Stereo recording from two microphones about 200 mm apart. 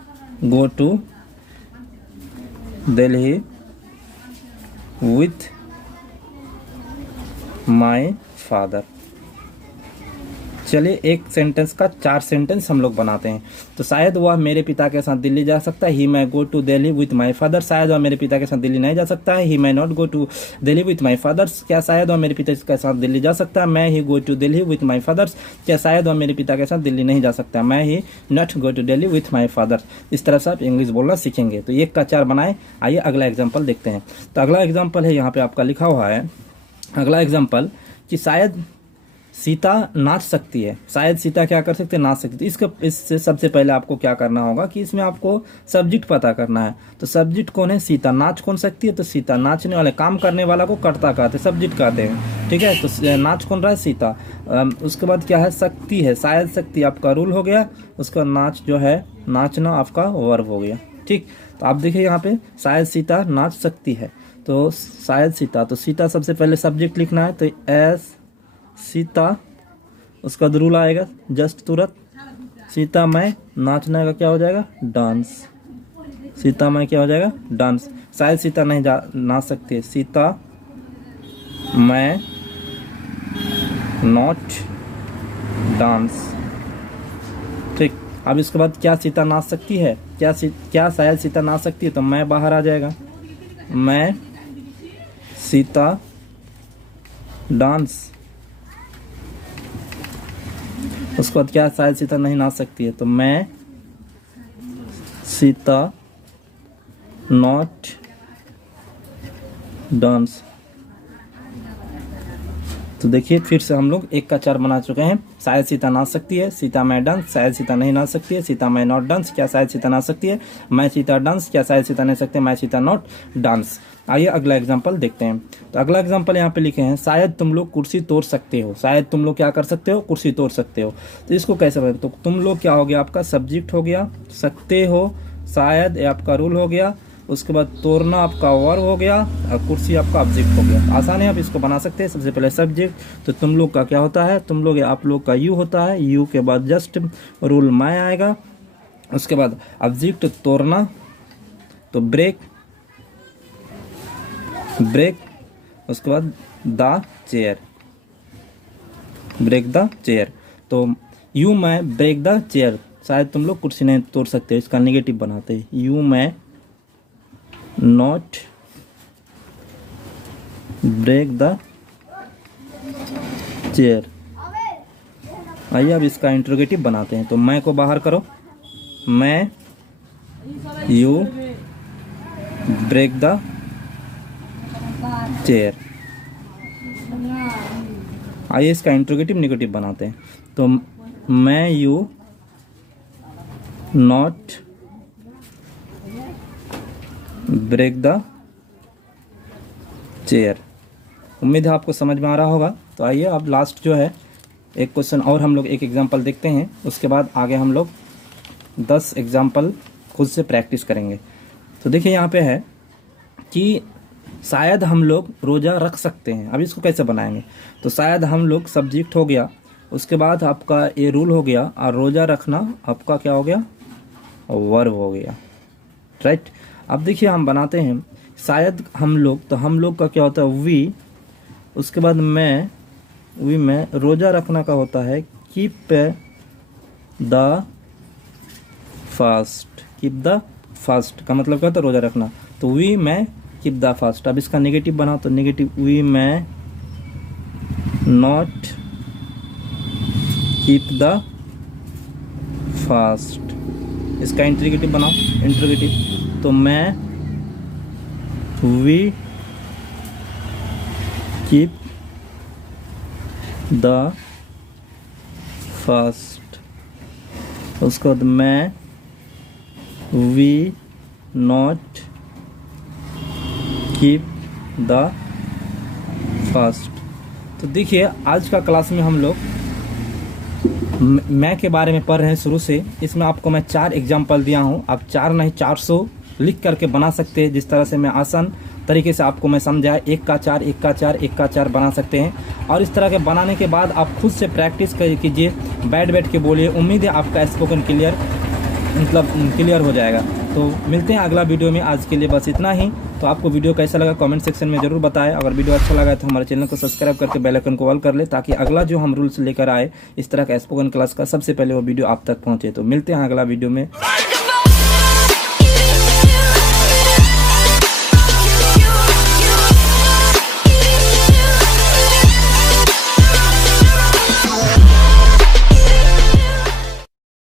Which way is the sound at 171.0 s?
45° left (ahead or behind).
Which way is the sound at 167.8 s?
45° left (ahead or behind).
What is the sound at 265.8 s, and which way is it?
Speech, 45° left (ahead or behind).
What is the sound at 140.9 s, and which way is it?
Speech, 40° left (ahead or behind).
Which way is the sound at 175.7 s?
45° left (ahead or behind).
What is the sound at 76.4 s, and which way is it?
Speech, 45° left (ahead or behind).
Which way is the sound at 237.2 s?
45° left (ahead or behind).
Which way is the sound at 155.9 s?
45° left (ahead or behind).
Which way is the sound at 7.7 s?
45° left (ahead or behind).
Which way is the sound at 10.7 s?
45° left (ahead or behind).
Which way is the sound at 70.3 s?
45° left (ahead or behind).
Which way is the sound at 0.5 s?
45° left (ahead or behind).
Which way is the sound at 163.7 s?
45° left (ahead or behind).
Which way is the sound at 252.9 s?
45° left (ahead or behind).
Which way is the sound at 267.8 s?
50° left (ahead or behind).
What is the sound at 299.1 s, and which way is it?
Speech, 40° left (ahead or behind).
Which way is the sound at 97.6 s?
45° left (ahead or behind).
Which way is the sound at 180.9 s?
45° left (ahead or behind).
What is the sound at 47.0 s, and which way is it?
Speech, 45° left (ahead or behind).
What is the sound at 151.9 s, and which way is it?
Speech, 45° left (ahead or behind).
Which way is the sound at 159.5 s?
45° left (ahead or behind).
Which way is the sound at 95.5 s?
45° left (ahead or behind).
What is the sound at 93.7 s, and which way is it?
Speech, 45° left (ahead or behind).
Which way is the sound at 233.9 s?
45° left (ahead or behind).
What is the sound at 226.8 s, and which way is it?
Speech, 45° left (ahead or behind).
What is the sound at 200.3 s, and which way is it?
Speech, 45° left (ahead or behind).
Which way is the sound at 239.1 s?
45° left (ahead or behind).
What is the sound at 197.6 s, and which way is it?
Speech, 45° left (ahead or behind).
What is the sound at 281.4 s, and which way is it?
Speech, 35° left (ahead or behind).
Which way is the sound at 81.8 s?
45° left (ahead or behind).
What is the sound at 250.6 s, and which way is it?
Speech, 45° left (ahead or behind).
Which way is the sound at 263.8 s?
45° left (ahead or behind).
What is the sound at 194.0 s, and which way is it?
Speech, 45° left (ahead or behind).